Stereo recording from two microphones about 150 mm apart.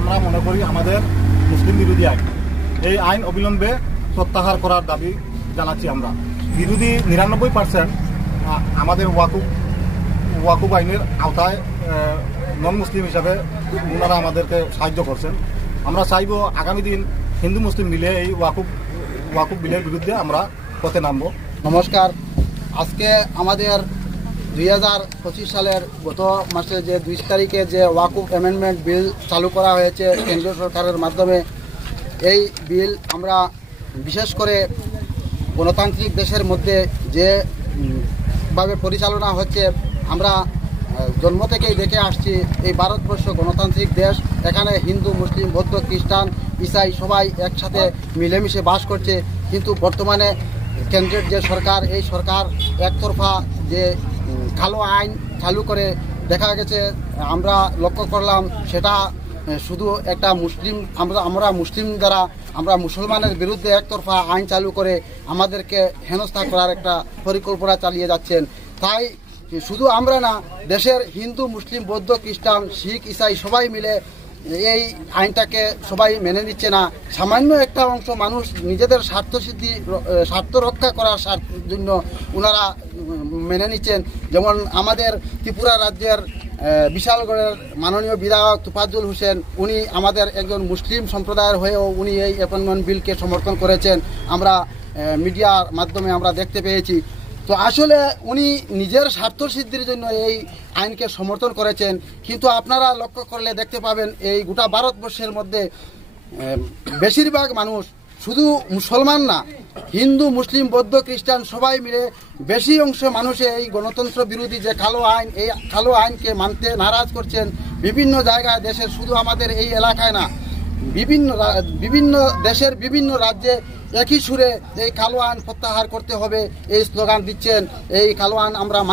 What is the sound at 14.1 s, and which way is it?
Speech, 15° left (ahead or behind).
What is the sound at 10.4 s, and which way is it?
Speech, 20° left (ahead or behind).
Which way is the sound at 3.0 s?
15° left (ahead or behind).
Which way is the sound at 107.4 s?
10° left (ahead or behind).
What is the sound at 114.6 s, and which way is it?
Speech, 10° left (ahead or behind).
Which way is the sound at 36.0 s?
55° left (ahead or behind).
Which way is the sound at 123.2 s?
50° left (ahead or behind).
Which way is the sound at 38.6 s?
15° left (ahead or behind).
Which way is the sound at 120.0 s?
10° left (ahead or behind).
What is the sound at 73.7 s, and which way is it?
Speech, 15° right (ahead or behind).